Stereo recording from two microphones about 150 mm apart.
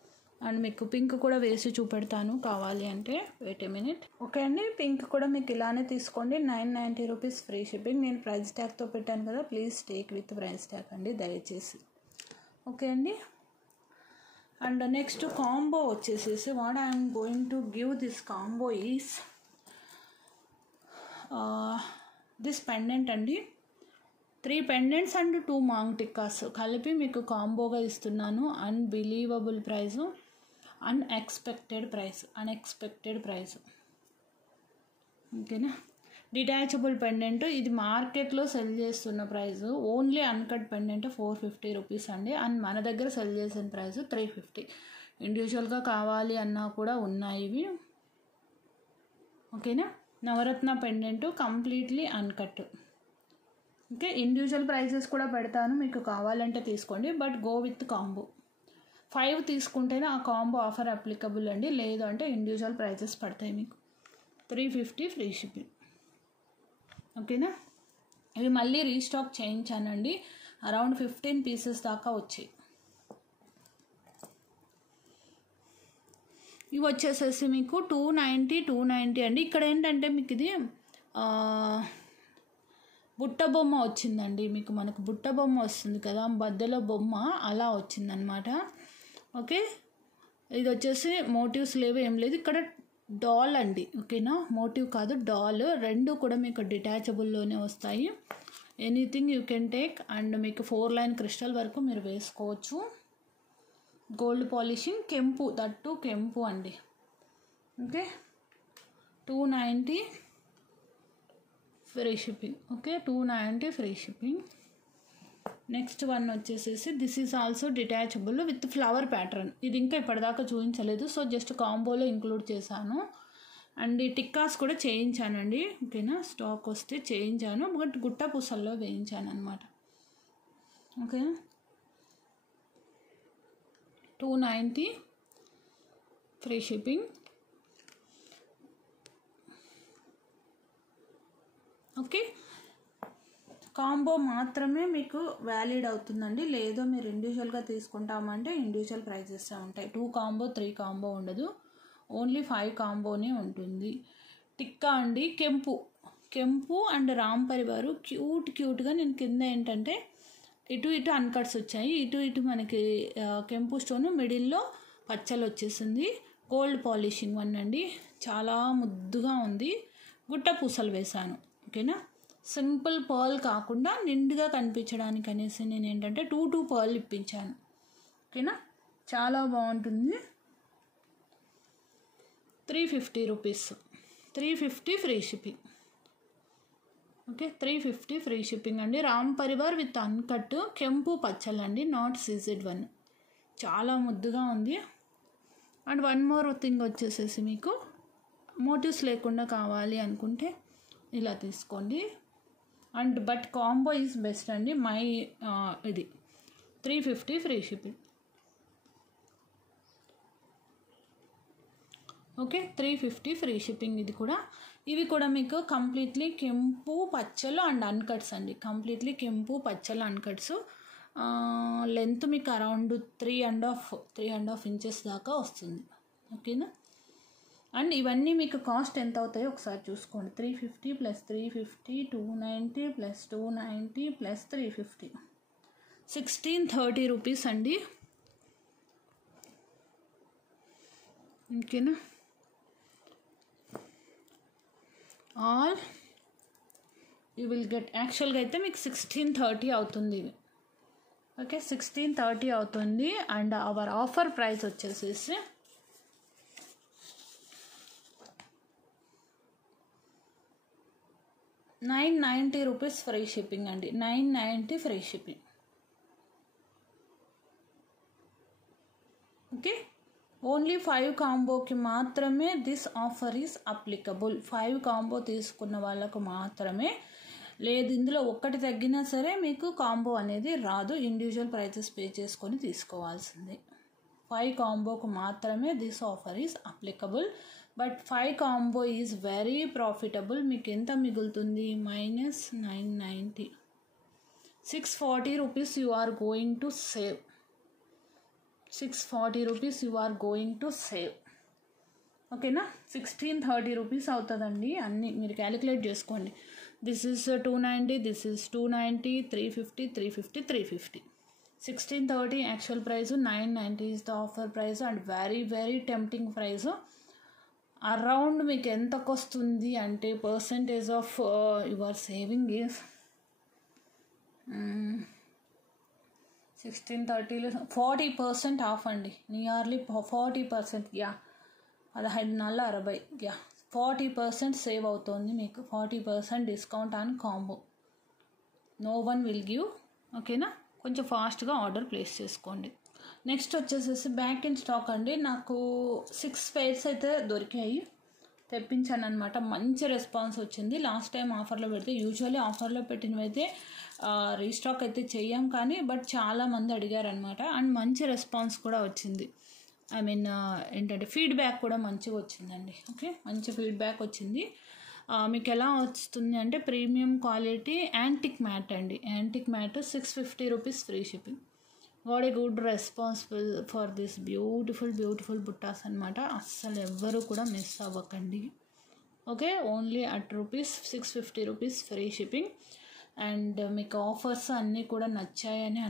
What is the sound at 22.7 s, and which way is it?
Speech, 35° left (ahead or behind).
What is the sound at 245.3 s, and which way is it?
A woman's voice, 65° left (ahead or behind).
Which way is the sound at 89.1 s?
50° left (ahead or behind).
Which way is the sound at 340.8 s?
40° left (ahead or behind).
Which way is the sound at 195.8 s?
60° left (ahead or behind).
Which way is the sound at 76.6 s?
55° left (ahead or behind).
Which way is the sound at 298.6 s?
30° left (ahead or behind).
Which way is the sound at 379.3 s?
40° left (ahead or behind).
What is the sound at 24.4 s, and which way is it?
Speech, 45° left (ahead or behind).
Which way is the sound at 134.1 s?
40° left (ahead or behind).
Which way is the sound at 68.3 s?
35° left (ahead or behind).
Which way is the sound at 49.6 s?
40° left (ahead or behind).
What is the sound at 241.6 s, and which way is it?
A woman's voice, 65° left (ahead or behind).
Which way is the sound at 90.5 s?
55° left (ahead or behind).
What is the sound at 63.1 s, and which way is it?
Speech, 40° left (ahead or behind).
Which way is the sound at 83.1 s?
45° left (ahead or behind).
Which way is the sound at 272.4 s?
25° left (ahead or behind).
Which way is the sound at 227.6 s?
35° left (ahead or behind).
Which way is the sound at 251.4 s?
25° left (ahead or behind).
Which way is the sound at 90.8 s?
55° left (ahead or behind).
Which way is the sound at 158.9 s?
45° left (ahead or behind).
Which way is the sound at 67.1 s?
45° left (ahead or behind).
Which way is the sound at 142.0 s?
40° left (ahead or behind).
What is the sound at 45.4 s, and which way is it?
Speech, 30° left (ahead or behind).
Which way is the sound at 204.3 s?
20° left (ahead or behind).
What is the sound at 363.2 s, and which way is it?
Speech, 30° left (ahead or behind).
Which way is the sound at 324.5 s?
10° left (ahead or behind).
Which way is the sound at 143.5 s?
30° left (ahead or behind).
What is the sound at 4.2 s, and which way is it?
Speech, 15° left (ahead or behind).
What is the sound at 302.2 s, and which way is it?
Speech, 20° left (ahead or behind).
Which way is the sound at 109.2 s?
35° left (ahead or behind).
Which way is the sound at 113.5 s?
35° left (ahead or behind).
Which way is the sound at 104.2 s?
30° left (ahead or behind).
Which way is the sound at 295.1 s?
45° left (ahead or behind).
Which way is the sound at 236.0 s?
35° left (ahead or behind).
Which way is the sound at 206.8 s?
35° left (ahead or behind).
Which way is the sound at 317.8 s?
25° left (ahead or behind).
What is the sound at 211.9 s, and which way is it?
Speech, 40° left (ahead or behind).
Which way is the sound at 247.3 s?
30° left (ahead or behind).